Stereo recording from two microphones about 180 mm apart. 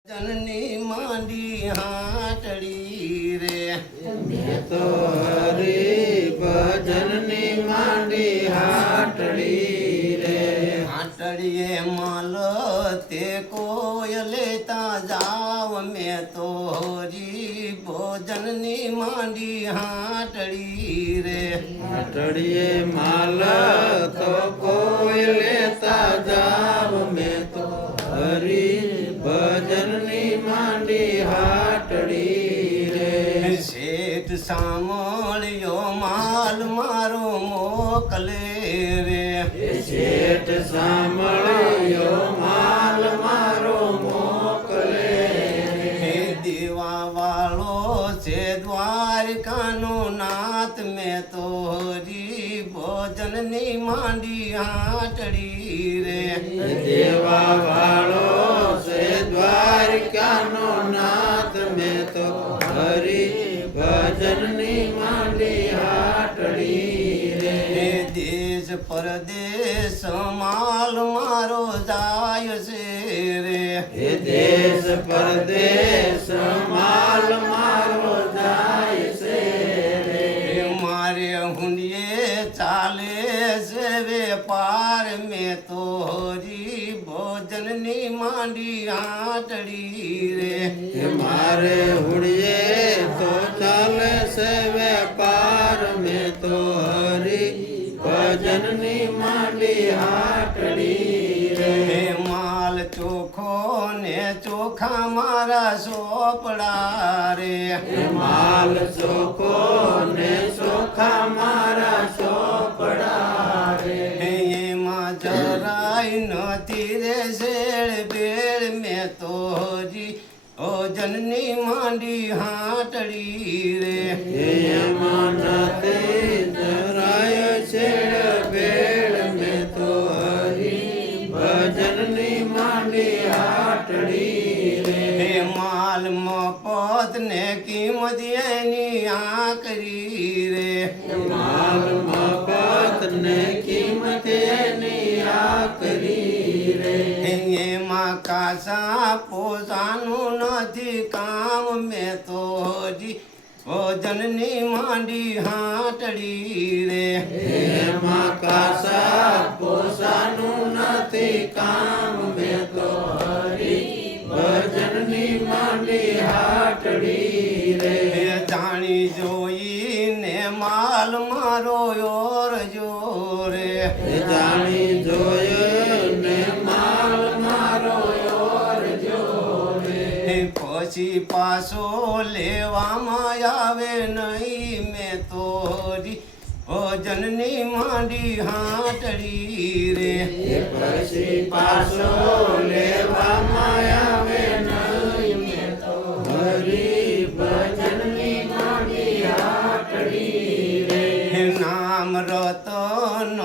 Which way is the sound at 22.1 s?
55° left (ahead or behind).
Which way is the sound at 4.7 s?
55° left (ahead or behind).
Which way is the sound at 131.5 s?
55° left (ahead or behind).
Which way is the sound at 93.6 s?
55° left (ahead or behind).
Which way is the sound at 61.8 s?
55° left (ahead or behind).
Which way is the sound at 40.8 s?
55° left (ahead or behind).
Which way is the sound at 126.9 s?
55° left (ahead or behind).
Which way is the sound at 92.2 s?
55° left (ahead or behind).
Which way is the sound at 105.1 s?
Centre (ahead or behind).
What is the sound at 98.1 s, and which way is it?
Chant, 55° left (ahead or behind).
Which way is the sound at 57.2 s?
55° left (ahead or behind).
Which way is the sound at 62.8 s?
55° left (ahead or behind).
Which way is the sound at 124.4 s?
55° left (ahead or behind).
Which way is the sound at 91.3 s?
55° left (ahead or behind).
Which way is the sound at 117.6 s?
Centre (ahead or behind).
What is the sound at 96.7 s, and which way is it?
Mantra, 55° left (ahead or behind).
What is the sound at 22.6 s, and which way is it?
Mantra, 55° left (ahead or behind).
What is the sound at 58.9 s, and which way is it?
Chant, 55° left (ahead or behind).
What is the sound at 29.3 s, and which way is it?
Mantra, 55° left (ahead or behind).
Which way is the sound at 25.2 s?
55° left (ahead or behind).